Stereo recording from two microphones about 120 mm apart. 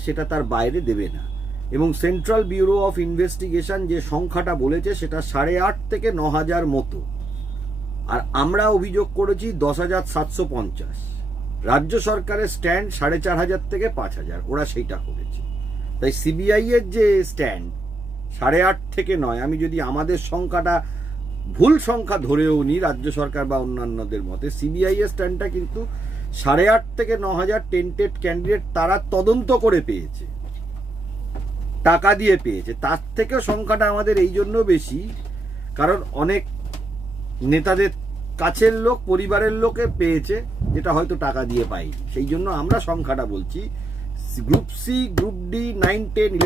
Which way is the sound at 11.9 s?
20° right (ahead or behind).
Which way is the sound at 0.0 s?
15° right (ahead or behind).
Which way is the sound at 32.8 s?
15° right (ahead or behind).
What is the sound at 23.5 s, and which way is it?
Speech, 15° right (ahead or behind).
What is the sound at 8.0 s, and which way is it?
Speech, 15° right (ahead or behind).